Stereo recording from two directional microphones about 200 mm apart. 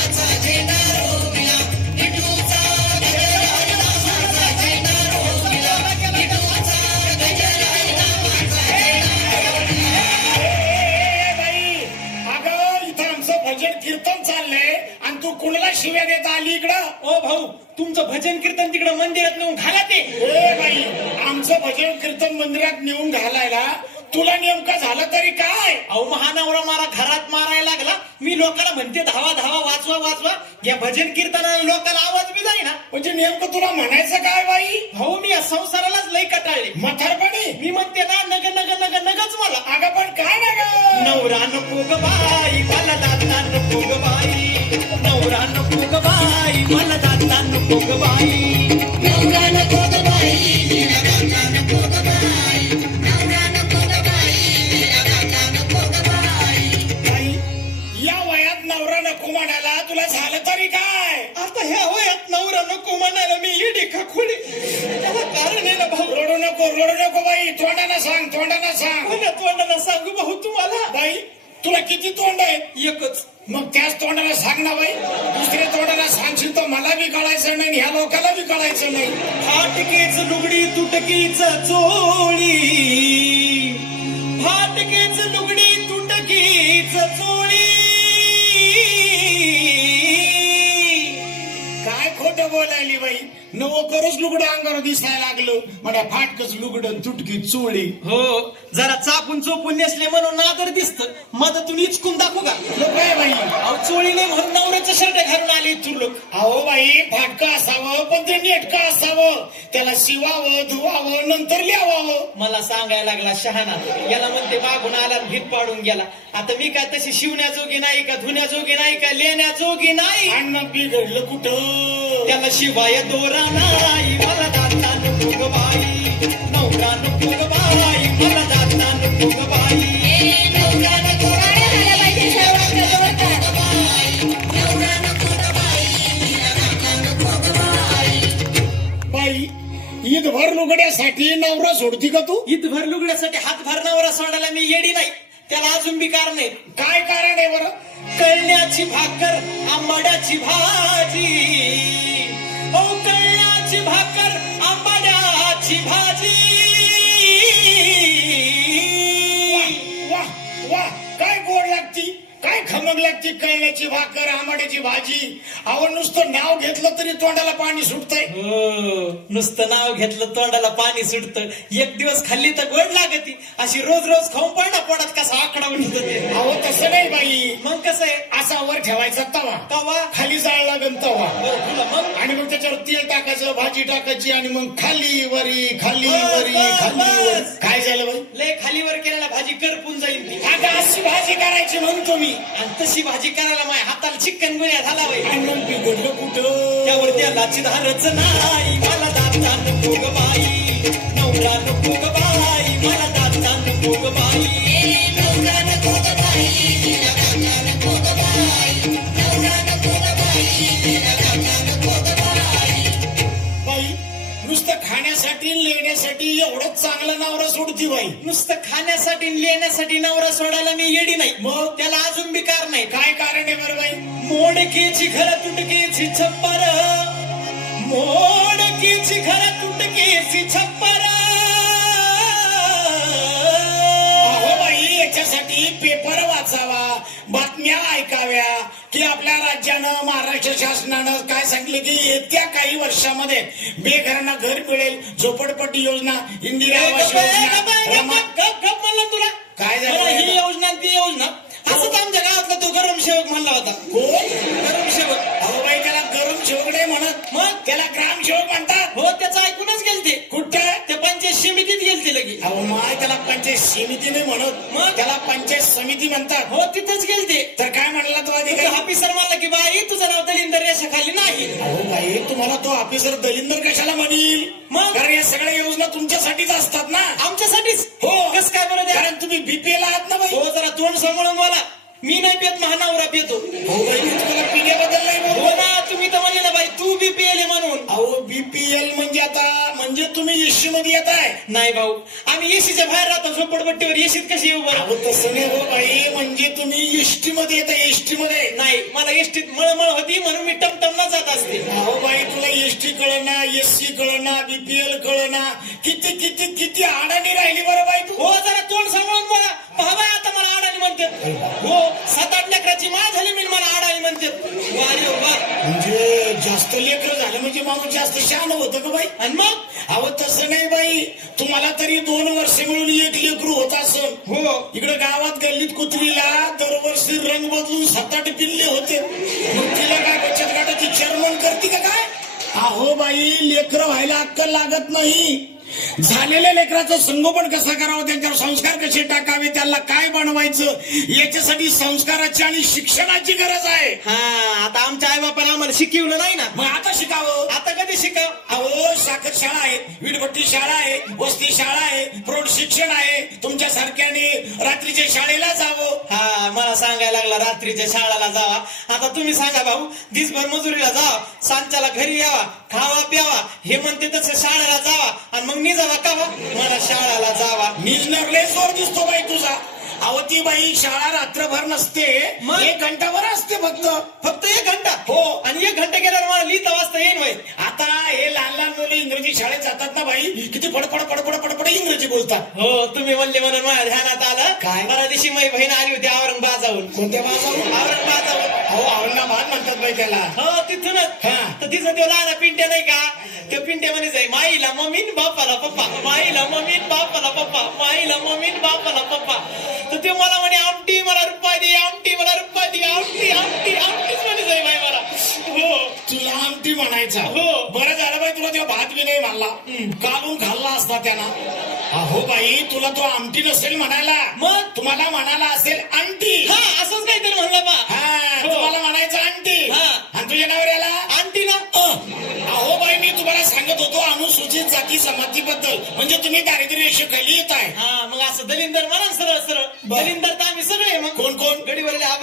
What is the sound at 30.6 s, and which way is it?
Speech, 40° left (ahead or behind).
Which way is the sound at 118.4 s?
45° left (ahead or behind).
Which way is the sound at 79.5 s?
40° left (ahead or behind).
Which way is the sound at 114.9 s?
40° left (ahead or behind).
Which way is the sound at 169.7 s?
40° left (ahead or behind).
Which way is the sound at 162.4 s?
40° left (ahead or behind).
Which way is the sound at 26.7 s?
40° left (ahead or behind).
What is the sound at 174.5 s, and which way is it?
A woman's voice, 40° left (ahead or behind).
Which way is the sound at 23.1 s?
40° left (ahead or behind).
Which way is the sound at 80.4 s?
40° left (ahead or behind).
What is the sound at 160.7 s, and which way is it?
Music, 40° left (ahead or behind).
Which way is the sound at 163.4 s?
40° left (ahead or behind).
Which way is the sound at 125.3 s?
40° left (ahead or behind).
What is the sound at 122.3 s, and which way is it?
Music, 40° left (ahead or behind).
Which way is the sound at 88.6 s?
40° left (ahead or behind).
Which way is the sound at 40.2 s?
40° left (ahead or behind).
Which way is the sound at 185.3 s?
40° left (ahead or behind).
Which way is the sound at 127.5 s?
45° left (ahead or behind).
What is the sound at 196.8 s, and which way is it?
A man's voice, 40° left (ahead or behind).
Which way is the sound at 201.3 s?
40° left (ahead or behind).